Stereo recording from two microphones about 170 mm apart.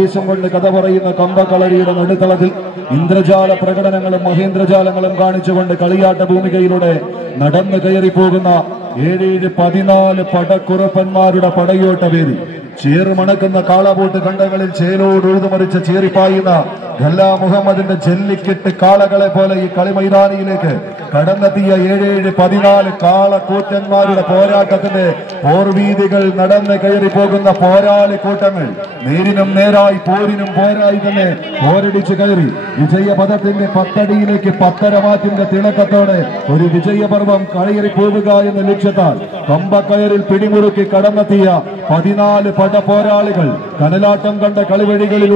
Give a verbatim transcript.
കൊണ്ട് കഥ പറയുന്ന കമ്പകളരിയുടെ നടുത്തളത്തിൽ ഇന്ദ്രജാല പ്രകടനങ്ങളും മഹേന്ദ്രജാലങ്ങളും കാണിച്ചുകൊണ്ട് കളിയാട്ട ഭൂമികയിലൂടെ നടന്നു കയറിപ്പോകുന്ന ഏഴേഴ് പതിനാല് പടക്കുറപ്പന്മാരുടെ പടയോട്ട വേദി. ചേറുമണക്കുന്ന കാളപോട്ട് കണ്ടങ്ങളിൽ ചേലോട് ഉഴുതുമറിച്ച് ചേറിപ്പായുന്ന ഖല്ലാ മുഹമ്മദിന്റെ ജല്ലിക്കെട്ട് കാളകളെ പോലെ ഈ കളിമൈതാനിയിലേക്ക് കടന്നെത്തിയ ഏഴേഴ് പതിനാല് കാളക്കൂറ്റന്മാരുടെ പോരാട്ടത്തിന്റെ പോർവീതികൾ നടന്ന് കയറി പോകുന്ന പോരാളി കൂട്ടങ്ങൾ നേരിനും നേരായി പോരിനും പോരായി തന്നെ പോരടിച്ചു കയറി വിജയപഥത്തിന്റെ പത്തടിയിലേക്ക് പത്തരമാറ്റിന്റെ തിളക്കത്തോടെ ഒരു വിജയപർവം കയറി പോവുക എന്ന ലക്ഷ്യത്താൽ കമ്പക്കയറിൽ പിടിമുറുക്കി കടന്നെത്തിയ പതിനാല് പട പോരാളികൾ കനലാട്ടം കണ്ട കളിവഴികളിൽ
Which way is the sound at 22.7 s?
15° left (ahead or behind).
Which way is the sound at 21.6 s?
15° left (ahead or behind).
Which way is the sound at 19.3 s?
15° left (ahead or behind).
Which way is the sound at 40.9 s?
35° left (ahead or behind).